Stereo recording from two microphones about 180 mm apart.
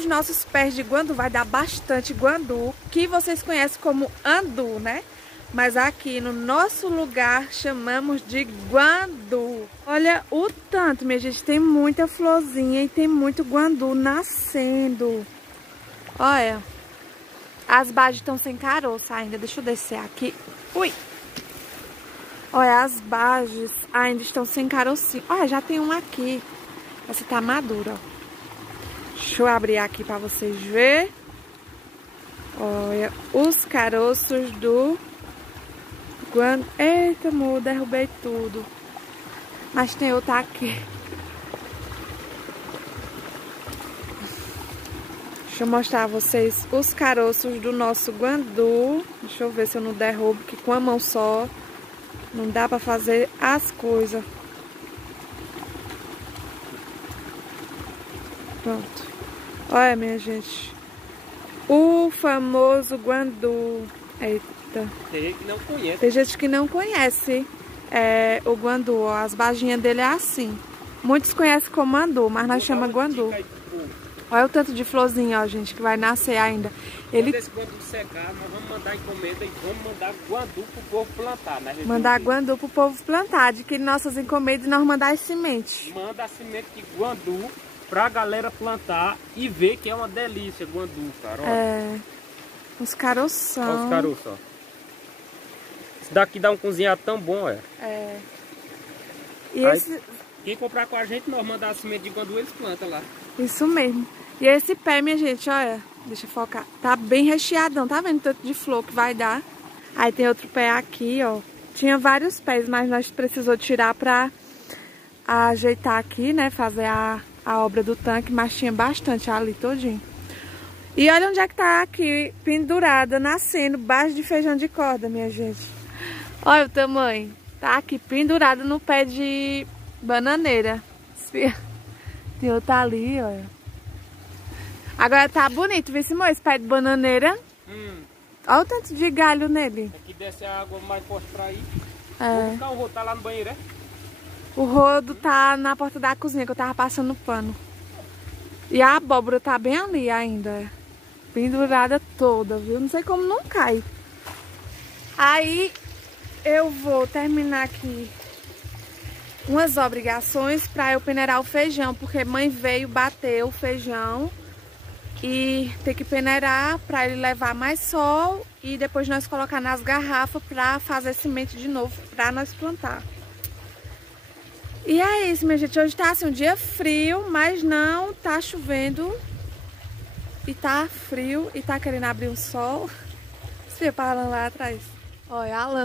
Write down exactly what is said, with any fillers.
Os nossos pés de guandu vai dar bastante guandu, que vocês conhecem como andu, né? Mas aqui no nosso lugar chamamos de guandu. Olha o tanto, minha gente, tem muita florzinha e tem muito guandu nascendo. Olha, as bases estão sem caroço ainda. Deixa eu descer aqui. Ui! Olha, as bases ainda estão sem carocinho. Olha, já tem uma aqui. Essa tá madura, ó. Deixa eu abrir aqui pra vocês verem. Olha, os caroços do guandu. Eita, amor, derrubei tudo. Mas tem outra aqui. Deixa eu mostrar a vocês os caroços do nosso guandu. Deixa eu ver se eu não derrubo, que com a mão só não dá pra fazer as coisas. Pronto. Olha, minha gente. O famoso guandu. Eita. Tem gente que não conhece. Tem gente que não conhece é, o guandu. Ó. As baginhas dele é assim. Muitos conhecem como andu, mas nós chamamos guandu. Olha o tanto de florzinha, ó, gente, que vai nascer ainda. Ele... Quando esse guandu secar, nós vamos mandar encomenda e vamos mandar guandu pro povo plantar. Né? Mandar guandu pro povo plantar. Adquirir nossas encomendas e nós mandar as sementes. Manda a semente de guandu pra galera plantar e ver que é uma delícia guandu, cara. Ó. É. Os caroção. Olha os caroços, ó. Isso daqui dá um cozinhado tão bom, é. É. E aí, esse... quem comprar com a gente, nós mandar a semente de guandu, eles plantam lá. Isso mesmo. E esse pé, minha gente, olha. Deixa eu focar. Tá bem recheadão, tá vendo o tanto de flor que vai dar? Aí tem outro pé aqui, ó. Tinha vários pés, mas nós precisamos tirar pra ajeitar aqui, né? Fazer a... a obra do tanque, mas tinha bastante ali todinho. E olha onde é que tá aqui, pendurada, nascendo, base de feijão de corda, minha gente. Olha o tamanho. Tá aqui, pendurada no pé de bananeira. Tem outra ali, olha. Agora tá bonito, vê, Simão, esse pé de bananeira. Hum. Olha o tanto de galho nele. Aqui desce a água mais forte pra ir. É. Vou buscar o rodo, tá lá no banheiro, é? O rodo tá na porta da cozinha, que eu tava passando pano. E a abóbora tá bem ali ainda. Pendurada toda, viu? Não sei como não cai. Aí eu vou terminar aqui umas obrigações pra eu peneirar o feijão. Porque mãe veio bater o feijão e tem que peneirar pra ele levar mais sol. E depois nós colocar nas garrafas pra fazer semente de novo pra nós plantar. E é isso, minha gente. Hoje tá assim um dia frio, mas não tá chovendo. E tá frio e tá querendo abrir um sol. Você para lá atrás. Olha a lã.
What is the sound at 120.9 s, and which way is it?
Speech, 5° right (ahead or behind).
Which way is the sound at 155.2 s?
5° left (ahead or behind).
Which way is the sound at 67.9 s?
5° left (ahead or behind).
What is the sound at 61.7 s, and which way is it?
Speech, 5° left (ahead or behind).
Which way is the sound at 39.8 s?
15° left (ahead or behind).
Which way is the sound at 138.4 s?
15° left (ahead or behind).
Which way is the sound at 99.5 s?
15° left (ahead or behind).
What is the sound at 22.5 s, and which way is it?
Speech, 15° left (ahead or behind).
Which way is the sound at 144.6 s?
15° left (ahead or behind).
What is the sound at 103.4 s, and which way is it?
Speech, 15° left (ahead or behind).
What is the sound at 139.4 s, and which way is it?
Speech, 15° left (ahead or behind).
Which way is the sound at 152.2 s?
25° left (ahead or behind).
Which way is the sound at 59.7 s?
5° left (ahead or behind).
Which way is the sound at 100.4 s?
50° right (ahead or behind).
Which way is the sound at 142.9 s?
5° left (ahead or behind).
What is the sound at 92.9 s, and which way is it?
A woman's voice, 15° left (ahead or behind).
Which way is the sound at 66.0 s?
5° left (ahead or behind).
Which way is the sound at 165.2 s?
5° left (ahead or behind).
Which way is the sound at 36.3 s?
5° left (ahead or behind).